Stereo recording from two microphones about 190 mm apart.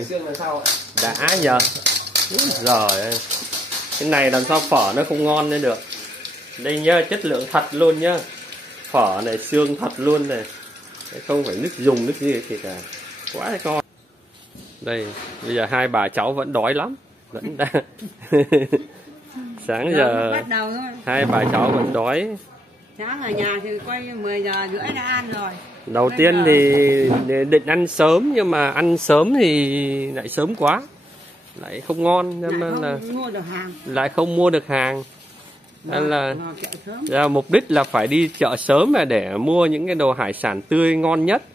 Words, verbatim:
Xương là sao ạ? Đã nhờ. Rồi cái này làm sao phở nó không ngon lên được. Đây nhá, chất lượng thật luôn nhá. Phở này xương thật luôn này, không phải nước dùng nước gì thì cả, quá ngon. Đây bây giờ hai bà cháu vẫn đói lắm, vẫn đang sáng giờ bắt đầu thôi. Hai bà cháu vẫn đói. Sáng ở nhà thì quay mười giờ rưỡi đã ăn rồi. Đầu bây tiên giờ... thì định ăn sớm nhưng mà ăn sớm thì lại sớm quá, lại không ngon nên lại không là mua được hàng. Lại không mua được hàng. Nên là, là mục đích là phải đi chợ sớm là để mua những cái đồ hải sản tươi ngon nhất.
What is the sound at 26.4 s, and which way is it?
Speech, 15° right (ahead or behind).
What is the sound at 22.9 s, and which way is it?
Speech, 40° right (ahead or behind).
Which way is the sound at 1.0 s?
10° right (ahead or behind).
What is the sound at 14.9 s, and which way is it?
Speech, 5° right (ahead or behind).